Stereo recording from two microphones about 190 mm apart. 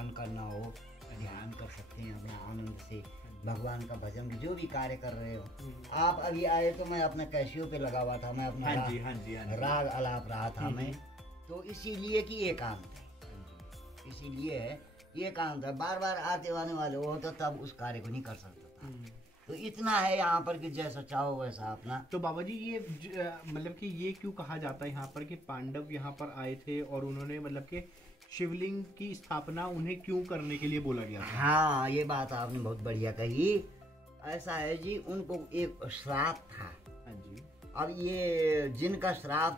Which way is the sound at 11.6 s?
15° left (ahead or behind).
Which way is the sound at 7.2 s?
65° left (ahead or behind).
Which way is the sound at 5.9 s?
30° left (ahead or behind).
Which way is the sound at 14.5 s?
25° left (ahead or behind).